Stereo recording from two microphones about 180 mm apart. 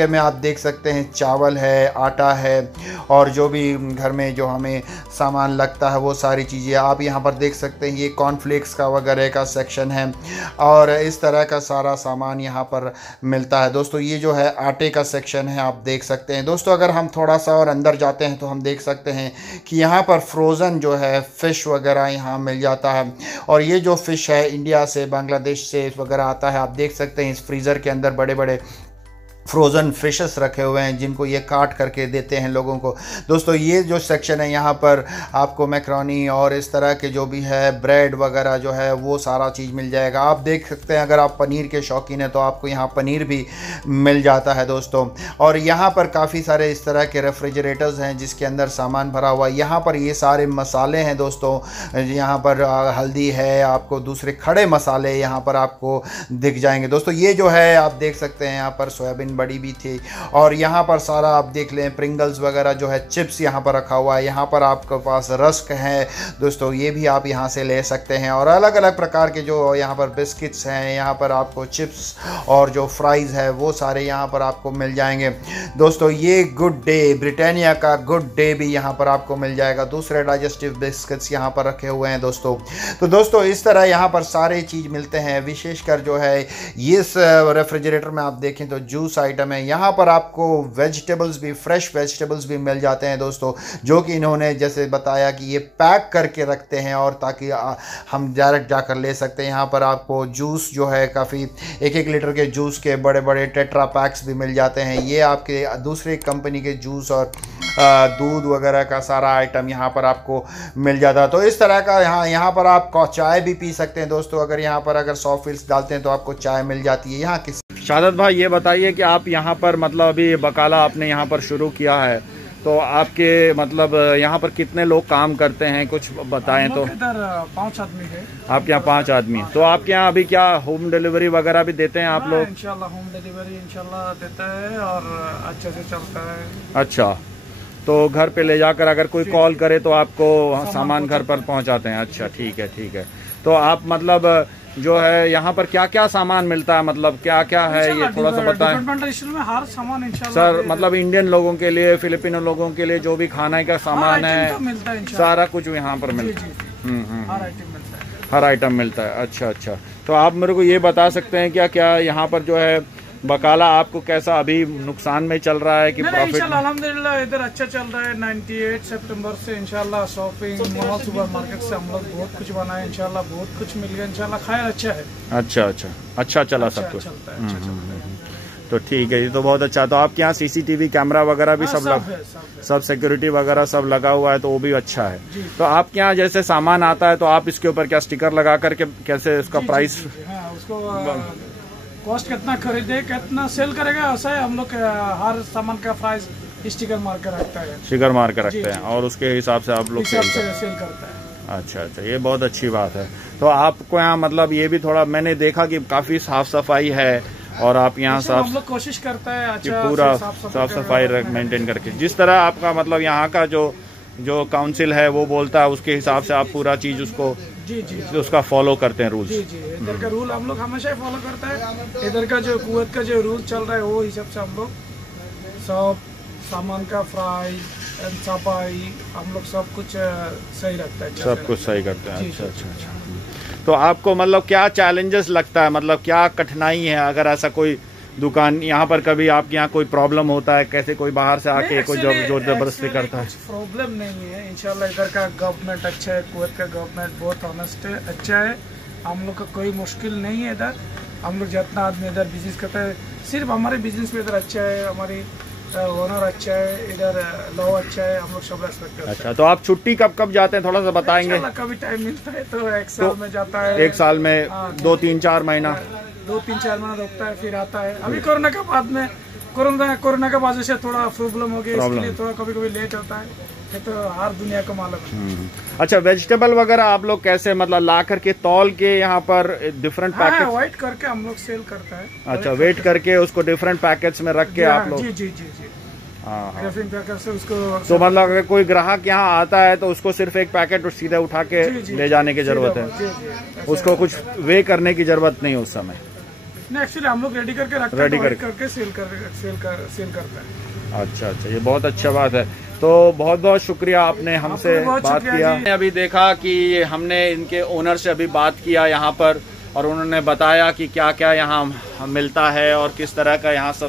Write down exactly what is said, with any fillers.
में आप देख सकते हैं चावल है, आटा है और जो भी घर में जो हमें सामान लगता है वो सारी चीज़ें आप यहाँ पर देख सकते हैं। ये कॉर्नफ्लेक्स का वगैरह का सेक्शन है और इस तरह का सारा सामान यहाँ पर मिलता है। दोस्तों ये जो है आटे का सेक्शन है, आप देख सकते हैं। दोस्तों अगर हम थोड़ा सा और अंदर जाते हैं तो हम देख सकते हैं कि यहाँ पर फ्रोज़न जो है फ़िश वगैरह यहाँ मिल जाता है और ये जो फ़िश है इंडिया से, बांग्लादेश से वगैरह आता है। आप देख सकते हैं इस फ्रीज़र के अंदर बड़े बड़े फ्रोज़न फिशेस रखे हुए हैं जिनको ये काट करके देते हैं लोगों को। दोस्तों ये जो सेक्शन है यहाँ पर आपको मैक्रोनी और इस तरह के जो भी है ब्रेड वगैरह जो है वो सारा चीज़ मिल जाएगा। आप देख सकते हैं अगर आप पनीर के शौकीन हैं तो आपको यहाँ पनीर भी मिल जाता है दोस्तों। और यहाँ पर काफ़ी सारे इस तरह के रेफ्रिजरेटर्स हैं जिसके अंदर सामान भरा हुआ है। यहाँ पर ये सारे मसाले हैं दोस्तों, यहाँ पर हल्दी है, आपको दूसरे खड़े मसाले यहाँ पर आपको दिख जाएंगे। दोस्तों ये जो है आप देख सकते हैं यहाँ पर सोयाबीन बड़ी भी थी और यहाँ पर सारा आप देख लें प्रिंगल्स वगैरह जो है चिप्स यहाँ पर रखा हुआ है। यहाँ पर आपके पास रस्क है दोस्तों, ये भी आप यहाँ से ले सकते हैं और अलग अलग प्रकार के जो यहाँ पर बिस्किट्स हैं, यहाँ पर आपको चिप्स और जो फ्राइज़ है वो सारे यहाँ पर आपको मिल जाएंगे। दोस्तों ये गुड डे, ब्रिटानिया का गुड डे भी यहाँ पर आपको मिल जाएगा। दूसरे डाइजेस्टिव बिस्किट्स यहाँ पर रखे हुए हैं दोस्तों। तो दोस्तों इस तरह यहाँ पर सारे चीज़ मिलते हैं। विशेषकर जो है इस रेफ्रिजरेटर में आप देखें तो जूस आइटम है। यहाँ पर आपको वेजिटेबल्स भी, फ्रेश वेजिटेबल्स भी मिल जाते हैं दोस्तों, जो कि इन्होंने जैसे बताया कि ये पैक करके रखते हैं और ताकि आ, हम डायरेक्ट जाकर ले सकते हैं। यहाँ पर आपको जूस जो है काफ़ी एक एक लीटर के जूस के बड़े बड़े टेट्रा पैक्स भी मिल जाते हैं। ये आपके दूसरे कंपनी के जूस और दूध वगैरह का सारा आइटम यहाँ पर आपको मिल जाता है। तो इस तरह का यहाँ यहाँ पर आप चाय भी पी सकते हैं दोस्तों। अगर यहाँ पर अगर सॉफ्ट ड्रिंक्स डालते हैं तो आपको चाय मिल जाती है यहाँ किसी। शादत भाई ये बताइए कि आप यहाँ पर मतलब अभी बकाला आपने यहाँ पर शुरू किया है तो आपके मतलब यहाँ पर कितने लोग काम करते हैं, कुछ बताएं तो। इधर पाँच आदमी है। आपके यहाँ पाँच आदमी, तो आपके यहाँ अभी क्या होम डिलीवरी वगैरह भी देते हैं आप लोग? इंशाल्लाह होम डिलीवरी इंशाल्लाह देता है और अच्छे से चलता है। अच्छा, तो घर पे ले जाकर अगर कोई कॉल करे तो आपको सामान घर पर पहुँचाते हैं? अच्छा ठीक है ठीक है। तो आप मतलब जो है यहाँ पर क्या क्या सामान मिलता है, मतलब क्या क्या है ये थोड़ा सा बताएं। में हर सामान इंशाल्लाह सर, मतलब इंडियन लोगों के लिए, फिलिपिनो लोगों के लिए जो भी खाने का सामान है, मिलता है सारा कुछ यहाँ पर मिलता है। हर आइटम मिलता है। अच्छा अच्छा, तो आप मेरे को ये बता सकते हैं क्या क्या यहाँ पर जो है बकाला आपको कैसा अभी नुकसान में चल रहा है कि प्रॉफिट? इंशाल्लाह अल्हम्दुलिल्लाह इधर अच्छा चल रहा है। अट्ठानवे सितंबर से इंशाल्लाह शॉपिंग मॉल सुपर मार्केट से हम लोग बहुत कुछ बनाए, इंशाल्लाह बहुत कुछ मिल गया, इंशाल्लाह खैर अच्छा है। अच्छा अच्छा अच्छा चला अच्छा सब कुछ चलता है, अच्छा चलता है। तो ठीक है, ये तो बहुत अच्छा। तो आपके यहाँ सीसीटीवी कैमरा वगैरह भी सब, सब लगा, सब, सब सिक्योरिटी वगैरह सब लगा हुआ है, तो वो भी अच्छा है। तो आपके यहाँ जैसे सामान आता है तो आप इसके ऊपर क्या स्टिकर लगा करके कैसे उसका प्राइस, कॉस्ट कितना खरीदे कितना सेल करेगा, ऐसा है हम लोग हर सामान का प्राइस स्टिकर मार कर रखता है, स्टिकर मार कर रखते हैं और उसके हिसाब से आप लोग सेल करता है। अच्छा अच्छा, ये बहुत अच्छी बात है। तो आपको यहाँ मतलब ये भी थोड़ा मैंने देखा कि काफी साफ सफाई है और आप यहाँ साफ हम लोग कोशिश करता है अच्छा पूरा साफ सफाई मेंटेन करके, जिस तरह आपका मतलब यहाँ का जो जो काउंसिल है वो बोलता है उसके हिसाब से आप पूरा चीज उसको जी जी उसका फॉलो करते हैं रूल्स। जी जी, इधर का रूल हम लोग हमेशा फॉलो करता है। इधर का जो कुवैत का जो रूल चल रहा है वो हिसाब से हम लोग सब सामान का फ्राई सफाई हम लोग सब कुछ सही रखता है, सब कुछ सही करते हैं। अच्छा अच्छा अच्छा, तो आपको मतलब क्या चैलेंजेस लगता है, मतलब क्या कठिनाई है अगर ऐसा कोई दुकान यहाँ पर कभी आपके यहाँ कोई प्रॉब्लम होता है, कैसे कोई बाहर से आके कोई जो जबरदस्ती करता है? प्रॉब्लम नहीं है इंशाल्लाह, इधर का गवर्नमेंट अच्छा है, कुवैत का गवर्नमेंट बहुत ऑनेस्ट है, अच्छा है, हम लोग का कोई मुश्किल नहीं है इधर। हम लोग जितना आदमी इधर बिजनेस करता है सिर्फ हमारे बिजनेस में इधर अच्छा है, हमारी ओनर अच्छा है, इधर लॉ अच्छा है, हम लोग सब रेस्पेक्ट करते हैं। अच्छा, तो आप छुट्टी कब कब जाते हैं थोड़ा सा बताएंगे? कभी टाइम मिलता है तो एक साल में जाता है, एक साल में दो तीन चार महीना दो तीन चार महीना रुकता है फिर आता है। अभी कोरोना के बाद में कोरोना कोरोना के वजह से थोड़ा प्रॉब्लम हो गया, इसलिए थोड़ा कभी कभी लेट होता है, ये तो हर दुनिया को मालूम है। अच्छा, वेजिटेबल वगैरह आप लोग कैसे मतलब ला करके तौल के यहाँ पर डिफरेंट पैकेट वेट करके हम लोग सेल करता है? अच्छा, वेट करके उसको डिफरेंट पैकेट्स में रख के आप लोग? जी जी जी जी, डिफरेंट पैकेट से उसको। तो मतलब अगर कोई ग्राहक यहाँ आता है तो उसको सिर्फ एक पैकेट सीधे उठा के ले जाने की जरूरत है, उसको कुछ वे करने की जरूरत नहीं उस समय? नहीं, एक्चुअली हम लोग रेडी करके रखते हैं, रेडी कर, करके सेल कर सेल कर सेल करता है। अच्छा अच्छा, ये बहुत अच्छा बात है। तो बहुत बहुत शुक्रिया आपने हमसे बात किया। अभी देखा कि हमने इनके ओनर से अभी बात किया यहाँ पर और उन्होंने बताया कि क्या क्या यहाँ मिलता है और किस तरह का यहाँ सब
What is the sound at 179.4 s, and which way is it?
Speech, 15° right (ahead or behind).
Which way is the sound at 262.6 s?
10° left (ahead or behind).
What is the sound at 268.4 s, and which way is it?
Speech, centre (ahead or behind).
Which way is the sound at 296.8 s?
5° right (ahead or behind).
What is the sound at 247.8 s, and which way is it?
Speech, 5° left (ahead or behind).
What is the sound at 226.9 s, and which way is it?
Speech, 5° right (ahead or behind).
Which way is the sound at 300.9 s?
15° left (ahead or behind).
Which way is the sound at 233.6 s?
5° right (ahead or behind).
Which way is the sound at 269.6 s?
Centre (ahead or behind).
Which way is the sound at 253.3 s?
Centre (ahead or behind).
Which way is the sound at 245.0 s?
5° right (ahead or behind).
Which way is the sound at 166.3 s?
Centre (ahead or behind).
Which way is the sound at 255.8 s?
Centre (ahead or behind).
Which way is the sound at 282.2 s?
10° left (ahead or behind).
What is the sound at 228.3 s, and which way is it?
A man's voice, centre (ahead or behind).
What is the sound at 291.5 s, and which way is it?
Speech, 10° left (ahead or behind).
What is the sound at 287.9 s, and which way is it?
Speech, 15° left (ahead or behind).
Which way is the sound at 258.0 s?
5° right (ahead or behind).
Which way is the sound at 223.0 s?
Centre (ahead or behind).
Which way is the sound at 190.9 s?
Centre (ahead or behind).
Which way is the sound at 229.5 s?
Centre (ahead or behind).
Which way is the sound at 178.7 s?
15° right (ahead or behind).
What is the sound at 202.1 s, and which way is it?
Speech, 15° right (ahead or behind).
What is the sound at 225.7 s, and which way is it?
A man's voice, centre (ahead or behind).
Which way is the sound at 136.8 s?
15° left (ahead or behind).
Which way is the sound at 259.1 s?
10° left (ahead or behind).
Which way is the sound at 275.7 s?
15° left (ahead or behind).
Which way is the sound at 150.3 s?
20° left (ahead or behind).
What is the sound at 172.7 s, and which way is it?
A man's voice, centre (ahead or behind).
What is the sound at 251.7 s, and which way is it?
Speech, centre (ahead or behind).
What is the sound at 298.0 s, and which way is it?
Speech, 15° left (ahead or behind).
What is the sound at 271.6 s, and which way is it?
Speech, 15° left (ahead or behind).